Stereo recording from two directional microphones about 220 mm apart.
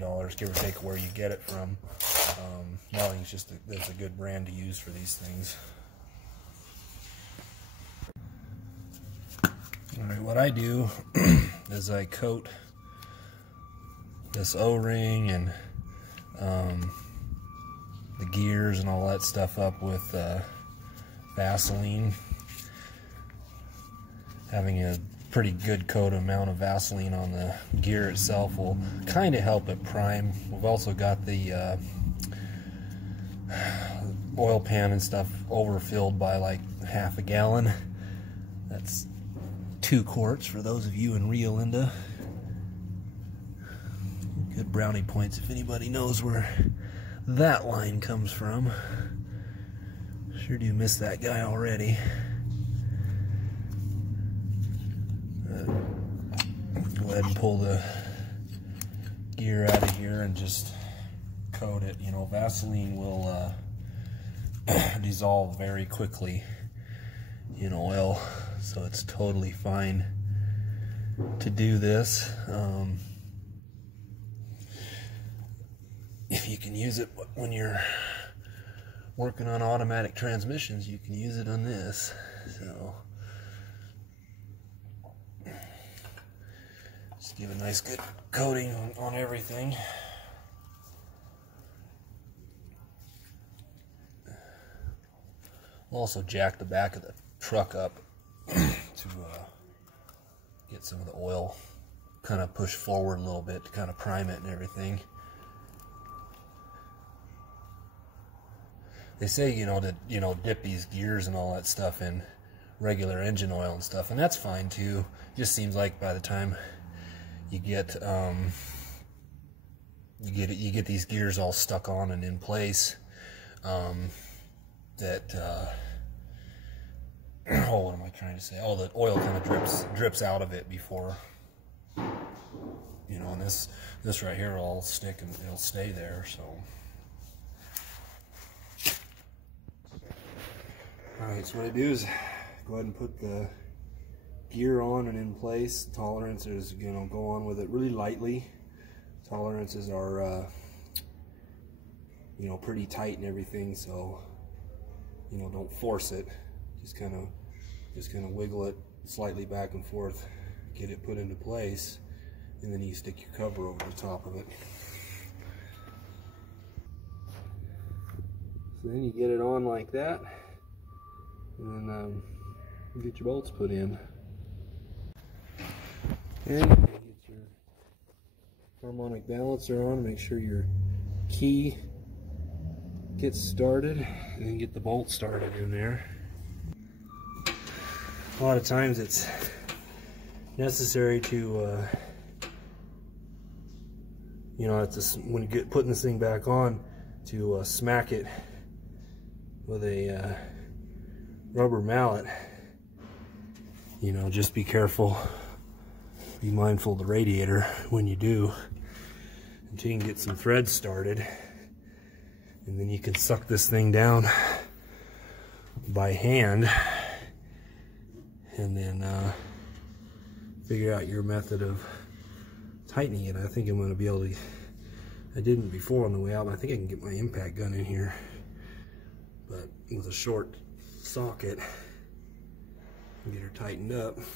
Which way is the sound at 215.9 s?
10° left (ahead or behind).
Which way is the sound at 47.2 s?
15° left (ahead or behind).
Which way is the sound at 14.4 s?
15° left (ahead or behind).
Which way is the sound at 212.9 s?
Centre (ahead or behind).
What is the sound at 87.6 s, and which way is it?
Speech, 10° left (ahead or behind).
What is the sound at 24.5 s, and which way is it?
Speech, 10° left (ahead or behind).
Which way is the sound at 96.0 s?
5° right (ahead or behind).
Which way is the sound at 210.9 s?
Centre (ahead or behind).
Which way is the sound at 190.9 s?
5° left (ahead or behind).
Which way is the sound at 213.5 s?
10° left (ahead or behind).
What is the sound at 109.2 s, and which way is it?
Speech, 5° left (ahead or behind).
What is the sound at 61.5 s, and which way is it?
Speech, 25° left (ahead or behind).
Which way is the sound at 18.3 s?
15° left (ahead or behind).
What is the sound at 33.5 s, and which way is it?
Speech, 10° left (ahead or behind).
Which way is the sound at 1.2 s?
10° right (ahead or behind).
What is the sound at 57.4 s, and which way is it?
Speech, 25° left (ahead or behind).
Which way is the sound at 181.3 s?
10° left (ahead or behind).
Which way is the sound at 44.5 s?
15° left (ahead or behind).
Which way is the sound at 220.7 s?
5° left (ahead or behind).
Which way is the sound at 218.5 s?
Centre (ahead or behind).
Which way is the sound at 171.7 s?
Centre (ahead or behind).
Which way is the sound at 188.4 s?
5° left (ahead or behind).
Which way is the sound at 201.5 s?
5° left (ahead or behind).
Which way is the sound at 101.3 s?
5° left (ahead or behind).